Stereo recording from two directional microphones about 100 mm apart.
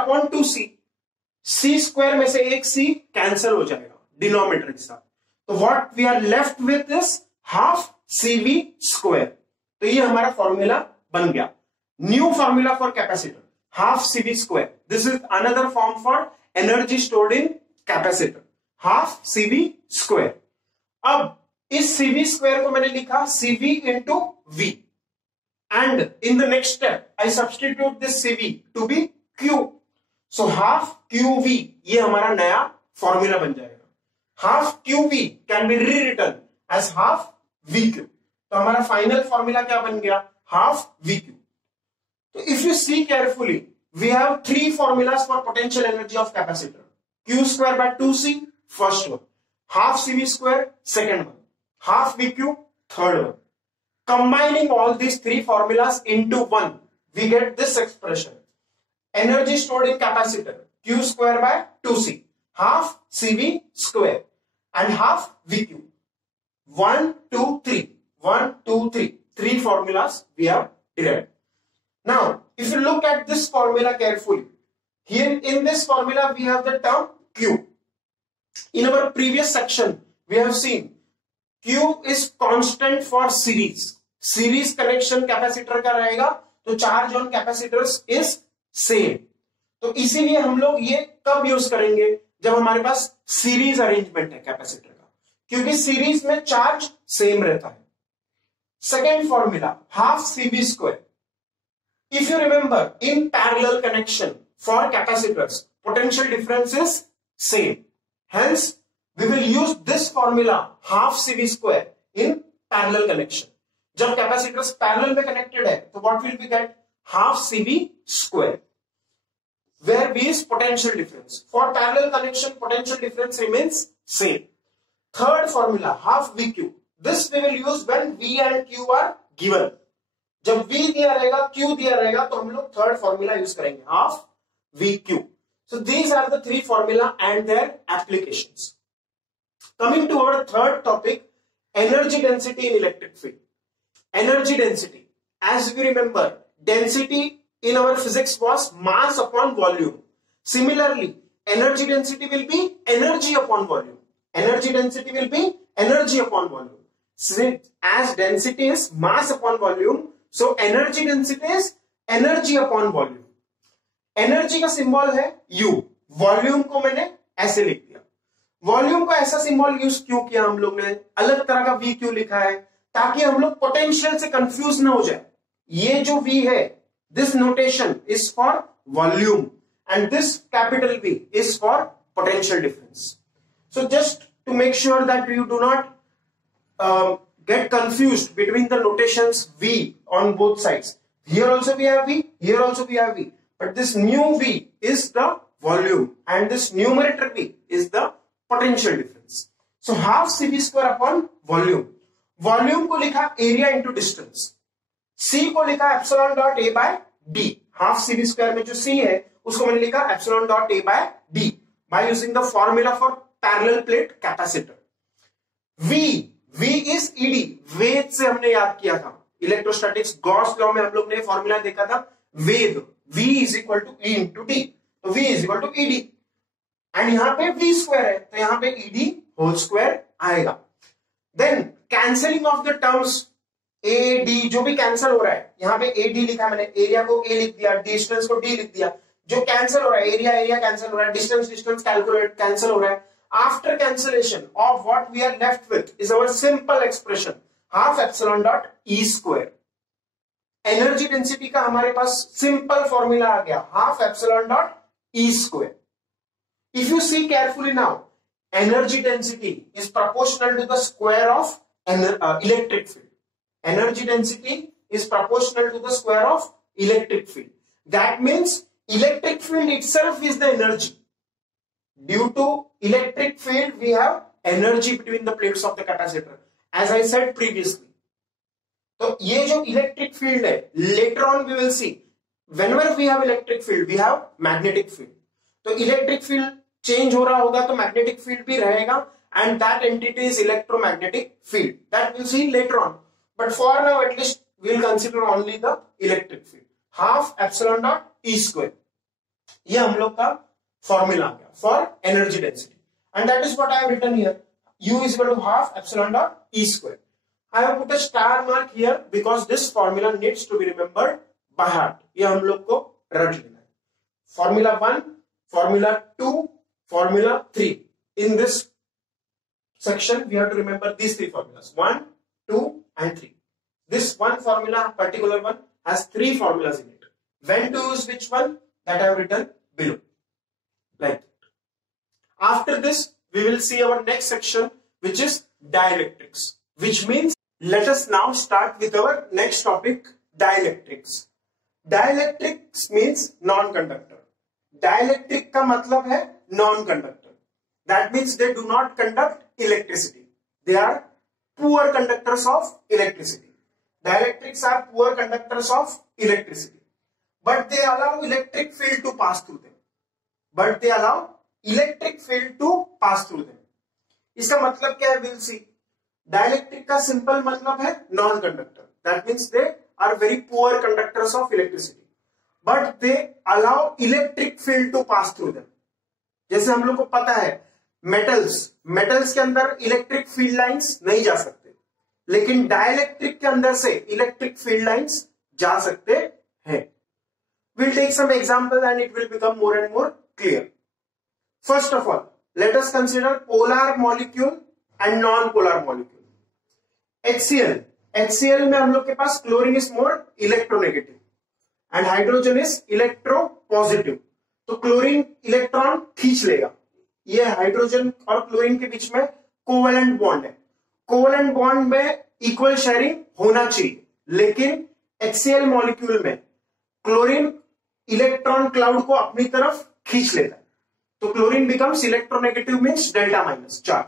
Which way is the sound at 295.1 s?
40° left (ahead or behind).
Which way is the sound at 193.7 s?
35° left (ahead or behind).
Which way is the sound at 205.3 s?
20° left (ahead or behind).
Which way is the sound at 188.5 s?
25° left (ahead or behind).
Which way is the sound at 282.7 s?
40° left (ahead or behind).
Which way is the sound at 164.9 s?
30° left (ahead or behind).